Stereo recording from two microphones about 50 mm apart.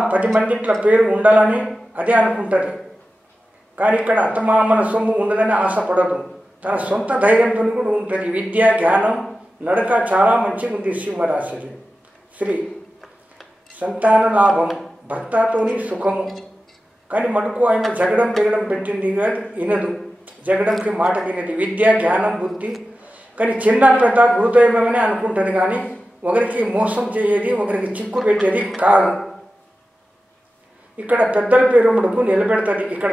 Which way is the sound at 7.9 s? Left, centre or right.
Right.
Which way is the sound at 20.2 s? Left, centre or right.
Right.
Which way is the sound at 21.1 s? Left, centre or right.
Right.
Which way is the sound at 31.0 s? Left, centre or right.
Right.